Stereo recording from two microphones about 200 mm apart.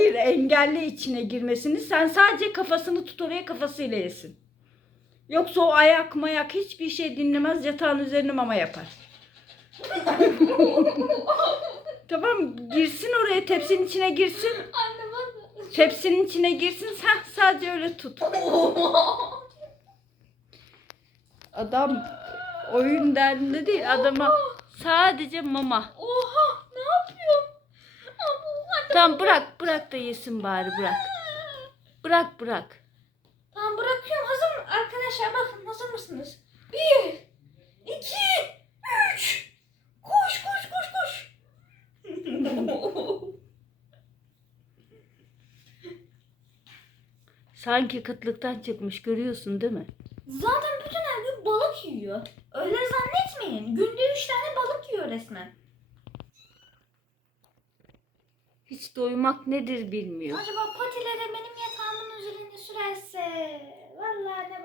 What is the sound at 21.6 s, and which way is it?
A child's voice, 15° right (ahead or behind).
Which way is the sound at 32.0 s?
15° right (ahead or behind).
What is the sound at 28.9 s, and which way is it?
A child's voice, 10° right (ahead or behind).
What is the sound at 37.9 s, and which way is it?
A child's voice, 15° right (ahead or behind).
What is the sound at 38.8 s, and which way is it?
Sneeze, 15° right (ahead or behind).